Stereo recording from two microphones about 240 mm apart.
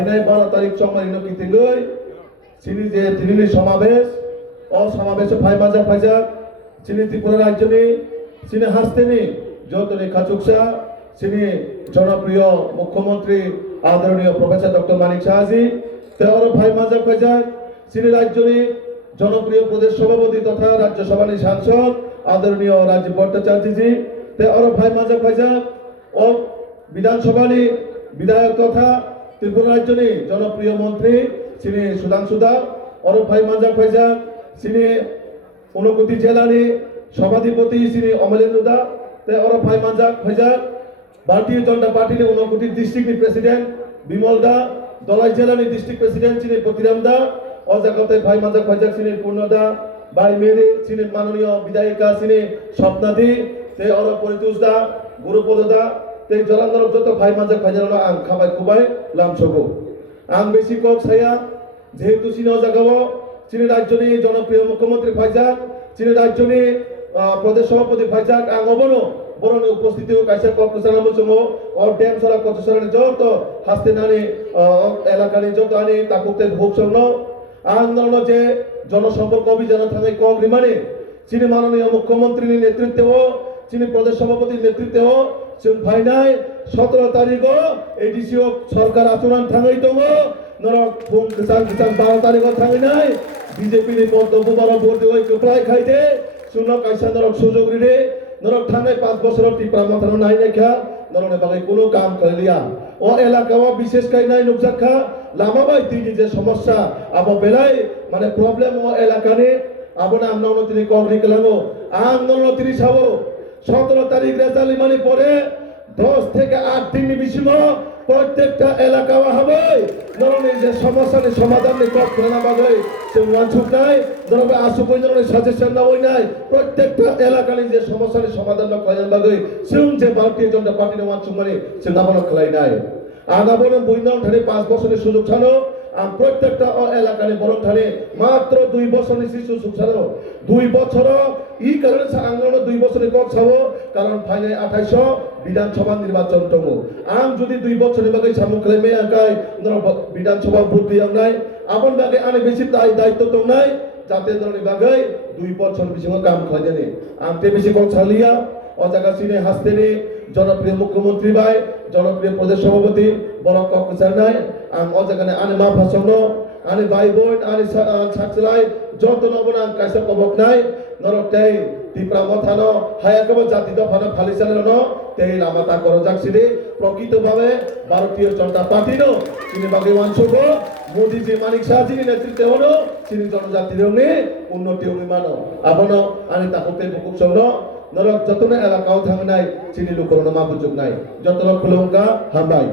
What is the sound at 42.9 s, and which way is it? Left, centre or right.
A man's voice, right.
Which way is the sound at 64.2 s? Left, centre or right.
Right.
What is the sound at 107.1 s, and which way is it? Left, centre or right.
A man's voice, right.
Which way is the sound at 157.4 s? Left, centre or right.
Right.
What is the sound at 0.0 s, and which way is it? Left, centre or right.
A man's voice, right.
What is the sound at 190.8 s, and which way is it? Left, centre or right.
A man's voice, right.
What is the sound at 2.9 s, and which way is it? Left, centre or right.
A man's voice, right.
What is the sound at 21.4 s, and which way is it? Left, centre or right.
A man's voice, right.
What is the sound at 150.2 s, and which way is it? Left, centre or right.
A man's voice, right.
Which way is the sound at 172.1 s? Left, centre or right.
Right.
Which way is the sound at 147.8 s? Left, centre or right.
Right.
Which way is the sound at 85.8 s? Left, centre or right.
Right.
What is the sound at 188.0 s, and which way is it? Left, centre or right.
A man's voice, right.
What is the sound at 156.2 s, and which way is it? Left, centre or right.
A man's voice, right.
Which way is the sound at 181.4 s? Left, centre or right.
Right.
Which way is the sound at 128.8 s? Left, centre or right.
Right.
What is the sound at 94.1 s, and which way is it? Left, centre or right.
A man's voice, right.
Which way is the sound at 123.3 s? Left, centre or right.
Right.